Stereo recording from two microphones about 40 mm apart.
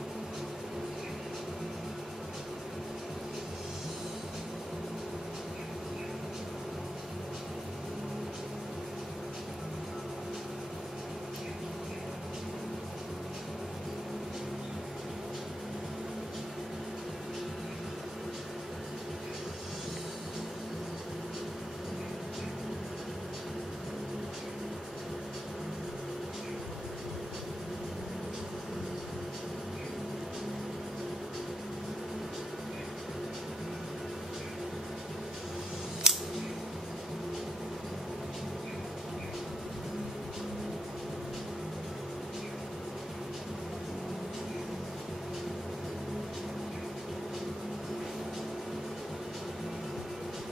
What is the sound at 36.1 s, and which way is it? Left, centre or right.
Scissors, centre.